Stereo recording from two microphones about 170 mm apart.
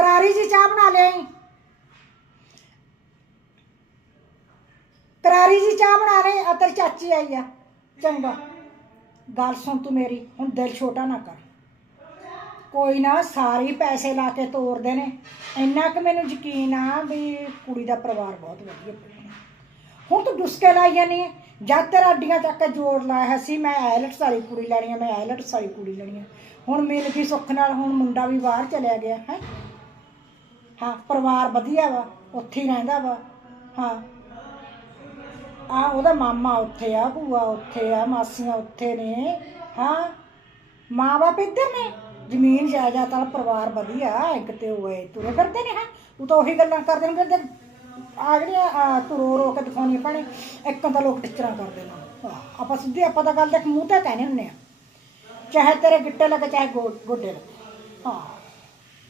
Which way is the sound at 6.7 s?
40° right (ahead or behind).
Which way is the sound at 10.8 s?
30° right (ahead or behind).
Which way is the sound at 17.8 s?
40° right (ahead or behind).